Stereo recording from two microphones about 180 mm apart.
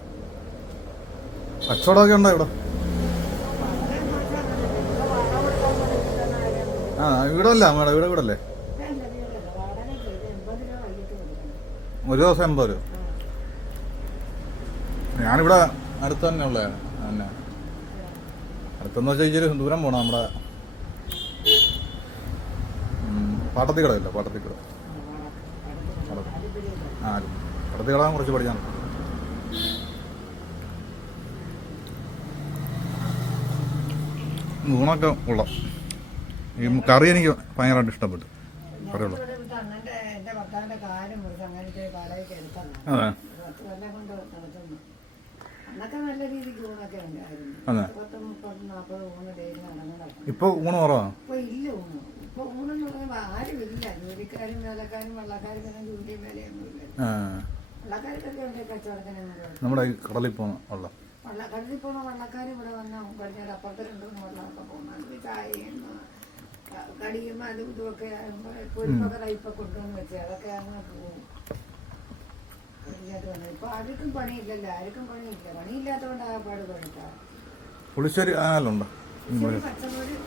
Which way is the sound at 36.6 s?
10° left (ahead or behind).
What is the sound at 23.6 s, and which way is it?
Speech, 20° left (ahead or behind).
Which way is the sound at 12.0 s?
15° left (ahead or behind).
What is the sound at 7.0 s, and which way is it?
Speech, 20° left (ahead or behind).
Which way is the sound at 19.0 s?
20° left (ahead or behind).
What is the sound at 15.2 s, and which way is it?
A man's voice, 15° left (ahead or behind).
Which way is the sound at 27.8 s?
15° left (ahead or behind).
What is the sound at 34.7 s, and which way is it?
Speech, 10° left (ahead or behind).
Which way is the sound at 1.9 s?
15° left (ahead or behind).